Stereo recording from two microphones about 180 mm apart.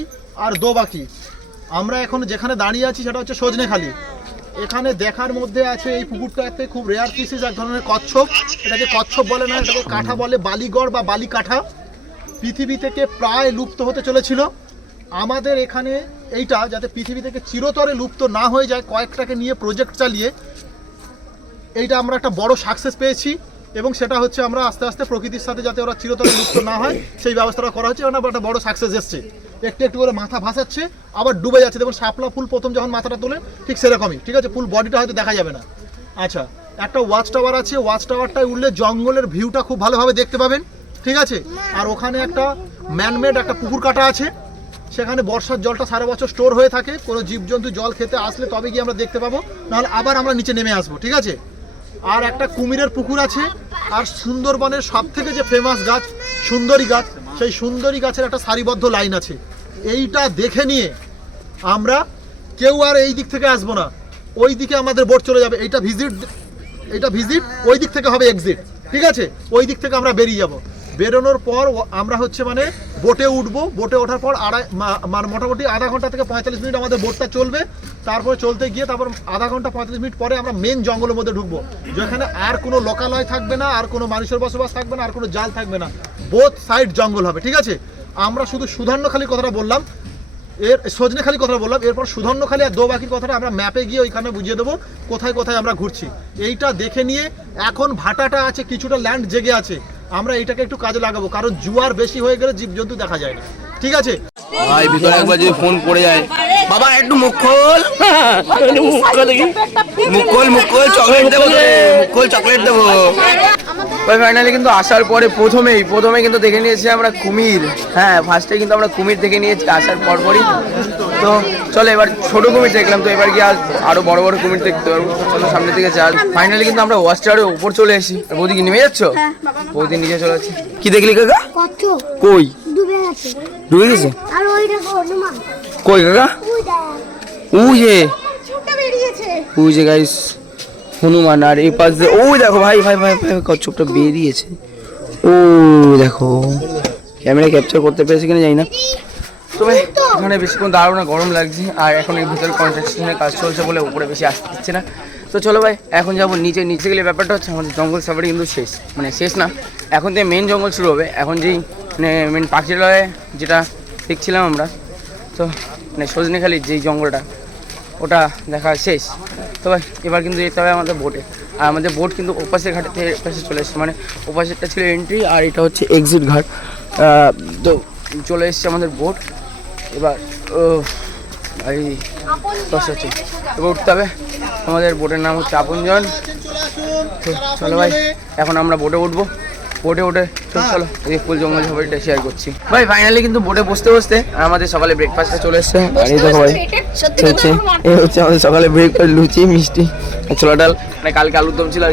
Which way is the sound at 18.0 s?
5° right (ahead or behind).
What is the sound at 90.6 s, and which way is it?
A man's voice, 5° right (ahead or behind).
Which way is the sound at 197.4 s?
10° left (ahead or behind).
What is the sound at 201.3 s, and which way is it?
A man's voice, 15° right (ahead or behind).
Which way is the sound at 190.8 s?
10° right (ahead or behind).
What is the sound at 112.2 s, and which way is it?
Speech, 25° left (ahead or behind).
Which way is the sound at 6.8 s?
15° right (ahead or behind).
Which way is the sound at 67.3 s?
Centre (ahead or behind).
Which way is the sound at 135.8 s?
5° left (ahead or behind).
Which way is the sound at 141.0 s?
25° right (ahead or behind).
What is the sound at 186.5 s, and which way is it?
Speech, 35° right (ahead or behind).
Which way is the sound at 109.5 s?
25° left (ahead or behind).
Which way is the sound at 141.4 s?
5° right (ahead or behind).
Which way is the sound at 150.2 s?
15° right (ahead or behind).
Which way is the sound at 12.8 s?
5° right (ahead or behind).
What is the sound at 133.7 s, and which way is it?
Speech, 15° left (ahead or behind).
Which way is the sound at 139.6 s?
5° right (ahead or behind).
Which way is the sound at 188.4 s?
15° right (ahead or behind).